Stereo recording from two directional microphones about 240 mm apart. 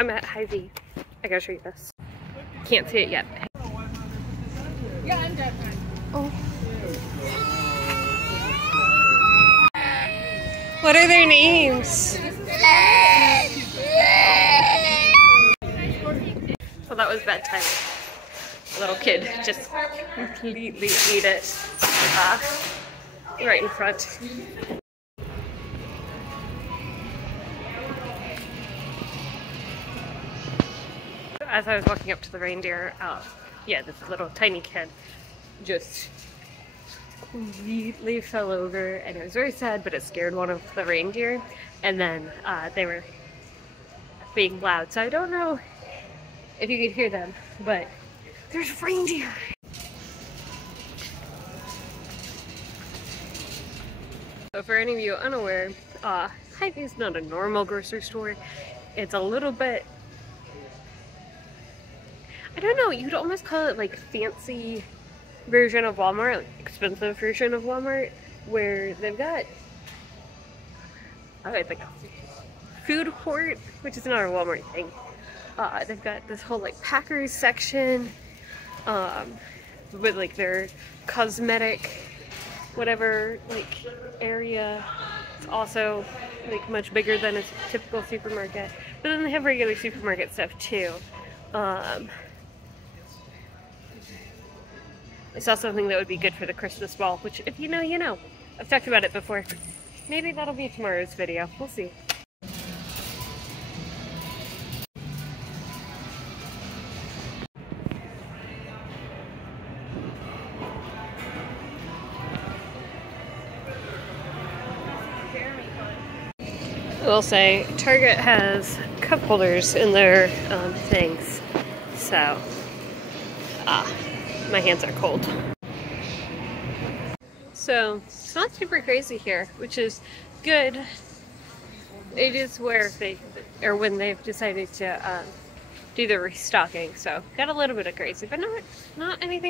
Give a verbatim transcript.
I'm at Hy-Vee. I gotta show you this. Can't see it yet. Yeah, I'm definitely. Oh. What are their names? Well, that was bedtime. Little kid just completely ate it uh, right in front. As I was walking up to the reindeer, uh, yeah, this little tiny kid just completely fell over, and it was very sad, but it scared one of the reindeer, and then uh, they were being loud, so I don't know if you could hear them, but there's reindeer! So for any of you unaware, uh, Hy-Vee is not a normal grocery store. It's a little bit, I don't know, you'd almost call it like fancy version of Walmart, like expensive version of Walmart, where they've got oh, it's like a food court, which is not a Walmart thing. Uh, they've got this whole like Packers section um, with like their cosmetic whatever like area. It's also like much bigger than a typical supermarket, but then they have regular supermarket stuff too. Um, I saw something that would be good for the Christmas ball, which if you know, you know. I've talked about it before. Maybe that'll be tomorrow's video. We'll see. I will say, Target has cup holders in their um, things, so ah. My hands are cold. So it's not super crazy here, which is good. It is where they, or when they've decided to um, do the restocking. So got a little bit of crazy, but not not anything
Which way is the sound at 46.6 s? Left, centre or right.
Centre.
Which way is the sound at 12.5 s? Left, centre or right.
Left.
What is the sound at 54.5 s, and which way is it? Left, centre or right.
Speech, centre.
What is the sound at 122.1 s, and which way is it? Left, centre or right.
Speech, centre.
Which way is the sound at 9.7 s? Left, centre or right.
Left.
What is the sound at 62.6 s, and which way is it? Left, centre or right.
Speech, centre.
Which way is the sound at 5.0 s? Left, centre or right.
Right.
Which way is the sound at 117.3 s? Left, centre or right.
Centre.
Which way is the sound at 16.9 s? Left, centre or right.
Centre.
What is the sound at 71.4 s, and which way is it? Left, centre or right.
Speech, centre.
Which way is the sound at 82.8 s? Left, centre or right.
Centre.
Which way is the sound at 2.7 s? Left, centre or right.
Centre.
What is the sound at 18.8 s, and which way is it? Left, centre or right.
Speech, centre.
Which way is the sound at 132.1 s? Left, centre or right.
Centre.